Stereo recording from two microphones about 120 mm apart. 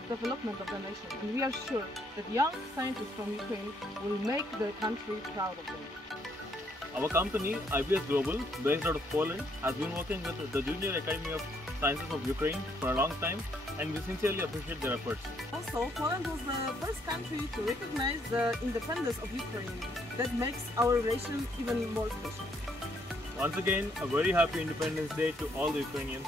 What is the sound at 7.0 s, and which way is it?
Speech, 20° right (ahead or behind).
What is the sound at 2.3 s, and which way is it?
Speech, 25° right (ahead or behind).